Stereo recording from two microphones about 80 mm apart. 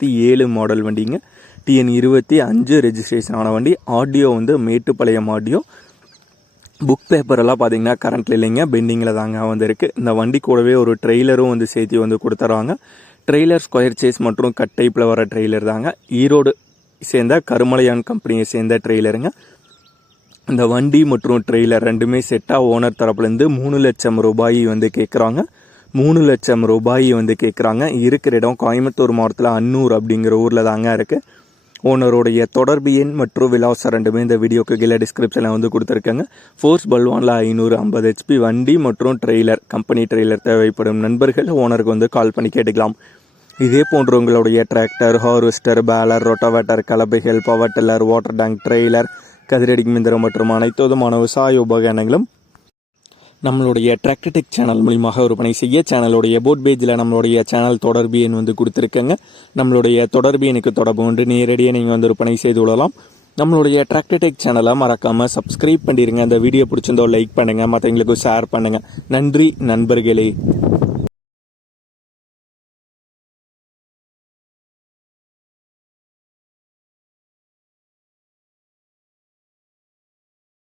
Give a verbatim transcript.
ரெண்டாயிரத்தி ஏழு மாடல் வண்டிங்க. டிஎன் இருபத்தி அஞ்சு ரெஜிஸ்ட்ரேஷன் ஆன வண்டி. ஆடியோ வந்து மேட்டுப்பாளையம் ஆடியோ. புக் பேப்பரெல்லாம் பார்த்தீங்கன்னா கரண்ட்டில் இல்லைங்க, பெண்டிங்கில் தாங்க வந்து இருக்குது. இந்த வண்டி கூடவே ஒரு ட்ரெய்லரும் வந்து சேர்த்து வந்து கொடுத்துருவாங்க. ட்ரெய்லர் ஸ்கொயர் சேஸ் மற்றும் கட் டைப்பில் வர ட்ரெய்லர் தாங்க. ஈரோடு சேர்ந்த கருமலையான் கம்பெனியை சேர்ந்த ட்ரெய்லருங்க. இந்த வண்டி மற்றும் ட்ரெய்லர் ரெண்டுமே செட்டாக ஓனர் தரப்புலேருந்து மூணு லட்சம் ரூபாய் வந்து கேட்குறாங்க. மூணு லட்சம் ரூபாய் வந்து கேட்குறாங்க. இருக்கிற இடம் கோயம்புத்தூர் மாவட்டத்தில் அன்னூர் அப்படிங்கிற ஊரில் தாங்க இருக்குது. ஓனருடைய தொடர்பு எண் மற்றும் விலாசம் ரெண்டுமே இந்த வீடியோக்கு கீழே டிஸ்கிரிப்ஷனில் வந்து கொடுத்துருக்காங்க. ஃபோர்ஸ் பல்வானில் ஐநூறு ஐம்பது ஹெச்பி வண்டி மற்றும் ட்ரெய்லர், கம்பெனி ட்ரெய்லர் தேவைப்படும் நண்பர்கள் ஓனருக்கு வந்து கால் பண்ணி கேட்டுக்கலாம். இதே போன்ற உங்களுடைய tractor, harvester, baler, rotavator, கலப்பைகள், power tiller, water tank, trailer, கதிரடி மிந்திரம் மற்றும் அனைத்து விதமான விவசாய உபகரணங்களும் நம்மளுடைய டிராக்டர் டெக் சேனல் மூலியமாக விற்பனை செய்ய சேனலுடைய போட் பேஜில் நம்மளுடைய சேனல் தொடர்பு எண் வந்து கொடுத்துருக்கேங்க. நம்மளுடைய தொடர்பு எண்ணுக்கு தொடர்பு கொண்டு நேரடியாக நீங்கள் வந்து விற்பனை செய்து கொள்ளலாம். நம்மளுடைய டிராக்டர் டெக் சேனலை மறக்காமல் சப்ஸ்கிரைப் பண்ணிடுங்க. அந்த வீடியோ பிடிச்சிருந்தோ லைக் பண்ணுங்கள், மற்றவங்களுக்கு ஷேர் பண்ணுங்கள். நன்றி நண்பர்களே.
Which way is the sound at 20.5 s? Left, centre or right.
Left.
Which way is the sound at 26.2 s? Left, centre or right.
Left.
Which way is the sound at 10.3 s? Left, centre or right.
Left.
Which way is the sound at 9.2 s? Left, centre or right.
Left.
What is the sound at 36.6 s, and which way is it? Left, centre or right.
A man's voice, centre.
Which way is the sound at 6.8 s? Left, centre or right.
Left.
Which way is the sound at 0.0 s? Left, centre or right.
Left.